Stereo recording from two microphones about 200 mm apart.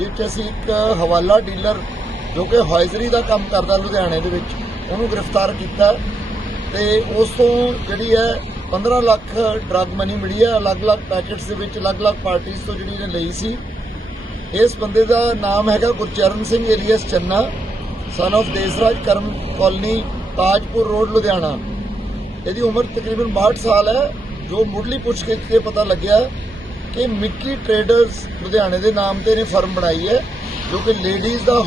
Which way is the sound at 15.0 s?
30° right (ahead or behind).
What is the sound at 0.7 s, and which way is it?
Speech, 10° right (ahead or behind).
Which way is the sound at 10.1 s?
30° right (ahead or behind).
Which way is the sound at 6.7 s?
30° right (ahead or behind).